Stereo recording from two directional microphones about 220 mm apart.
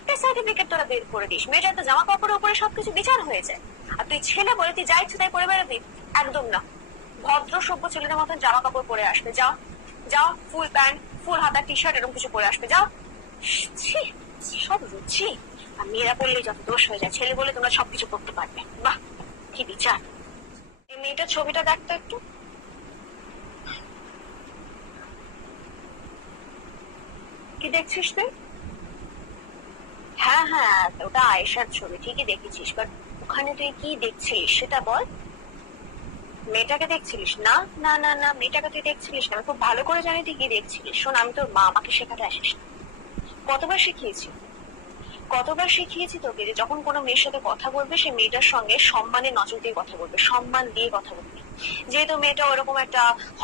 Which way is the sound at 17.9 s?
25° left (ahead or behind).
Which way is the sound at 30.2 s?
30° left (ahead or behind).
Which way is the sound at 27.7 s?
25° left (ahead or behind).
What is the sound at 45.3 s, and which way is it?
A woman's voice, 25° left (ahead or behind).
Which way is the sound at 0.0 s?
25° left (ahead or behind).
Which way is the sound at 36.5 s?
25° left (ahead or behind).